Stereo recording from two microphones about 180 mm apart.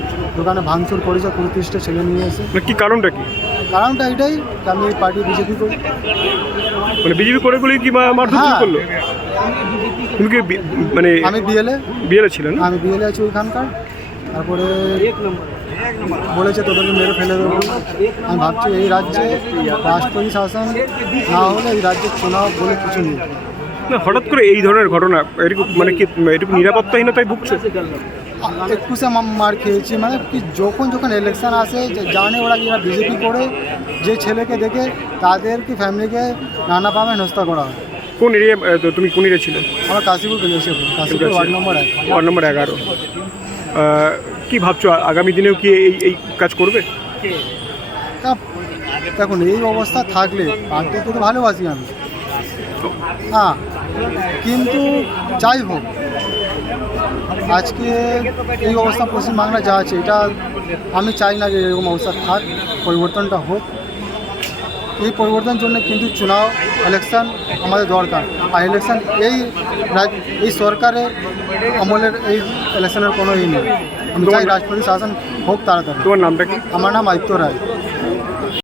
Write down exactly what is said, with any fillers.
দোকানে ভাঙচুর করেছে, কুড়ি-তিরিশটা ছেলে নিয়ে এসে। কি কারণটা কি? কারণটা এটাই, আমি এই পার্টি বিজেপি করি। মানে বিজেপি করে বলে কি মারধর করলো? তুমি কি মানে? আমি বিএলএ বিএলএ ছিলেন? আমি বিএলএ আছি ওইখানকার। তারপরে বলেছে তোদেরকে মেরে ফেলে দেবো। আমি ভাবছি এই রাজ্যে রাষ্ট্রপতি শাসন না হলে এই রাজ্যে চুনাব বলে কিছু নেই। না, হঠাৎ করে এই ধরনের ঘটনা, এরকম মানে কি এটুকু নিরাপত্তাহীনতায় ভুগছে? একুশে মার খেয়েছি, মানে কি যখন যখন ইলেকশন আসে জানে ওরা যারা বিজেপি করে যে ছেলেকে দেখে তাদেরকে ফ্যামিলিকে নানাভাবে হেনস্থা করা হয়। কোন এরিয়া তুমি কোন এরিয়া ছিলে? আমার কাশীপুর পেলেছে, কাশীপুর ওয়ার্ড নম্বর এক ওয়ার্ড নম্বর এগারো। কি ভাবছো আগামী দিনেও কি এই এই কাজ করবে? দেখুন এই অবস্থা থাকলে পার্টিকে তো ভালোবাসি আমি, হ্যাঁ, কিন্তু যাই হোক আজকে এই অবস্থা পশ্চিমবাংলা যা আছে এটা আমি চাই না যে এরকম অবস্থা থাক, পরিবর্তনটা হোক। এই পরিবর্তনের জন্য কিন্তু চুনাও ইলেকশন আমাদের দরকার। আর ইলেকশন এই এই সরকারের আমলের এই ইলেকশনের কোনো ই নেই। আমি চাই রাষ্ট্রপতি শাসন হোক তাড়াতাড়ি। তোমার নামটা কি? আমার নাম আদিত্য রায়।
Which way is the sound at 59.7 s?
5° left (ahead or behind).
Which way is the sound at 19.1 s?
25° left (ahead or behind).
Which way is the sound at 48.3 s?
5° left (ahead or behind).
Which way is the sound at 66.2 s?
5° left (ahead or behind).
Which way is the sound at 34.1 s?
5° left (ahead or behind).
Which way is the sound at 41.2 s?
5° left (ahead or behind).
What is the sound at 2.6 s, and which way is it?
A man's voice, 5° left (ahead or behind).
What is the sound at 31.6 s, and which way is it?
Speech, 25° left (ahead or behind).